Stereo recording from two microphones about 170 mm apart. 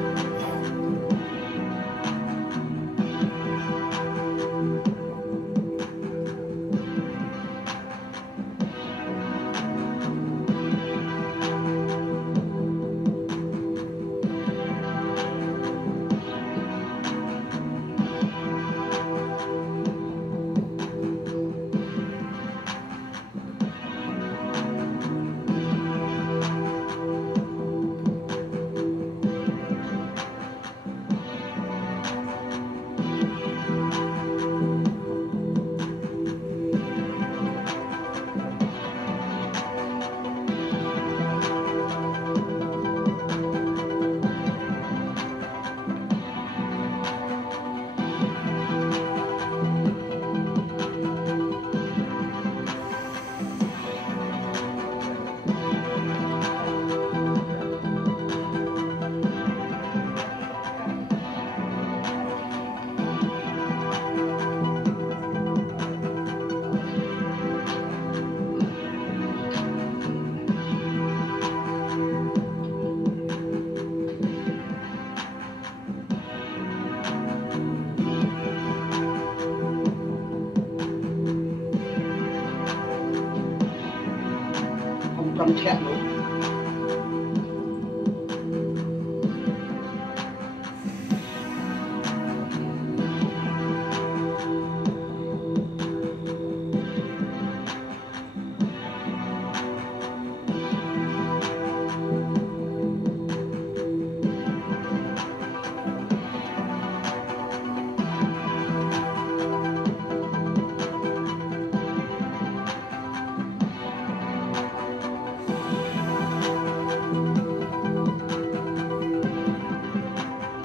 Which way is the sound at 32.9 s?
25° left (ahead or behind).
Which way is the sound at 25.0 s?
25° left (ahead or behind).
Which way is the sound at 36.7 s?
25° left (ahead or behind).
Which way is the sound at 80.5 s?
25° left (ahead or behind).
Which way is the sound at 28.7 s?
25° left (ahead or behind).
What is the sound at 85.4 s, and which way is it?
Music, 25° left (ahead or behind).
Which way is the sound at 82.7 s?
25° left (ahead or behind).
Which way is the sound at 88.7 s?
25° left (ahead or behind).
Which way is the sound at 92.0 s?
25° left (ahead or behind).